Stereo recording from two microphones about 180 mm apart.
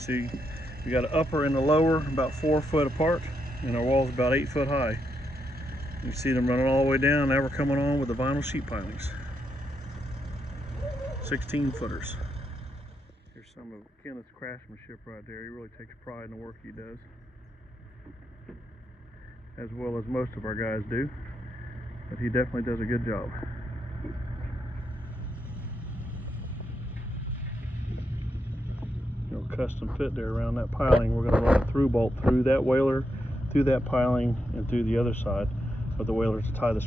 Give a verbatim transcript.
See, we got an upper and a lower about four foot apart, and our wall's about eight foot high. You see them running all the way down. Now we're coming on with the vinyl sheet pilings, sixteen footers. Here's some of Kenneth's craftsmanship right there. He really takes pride in the work he does, as well as most of our guys do, but he definitely does a good job. You know, custom fit there around that piling. We're going to run a through bolt through that whaler, through that piling, and through the other side of the whaler to tie the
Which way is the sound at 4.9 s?
60° right (ahead or behind).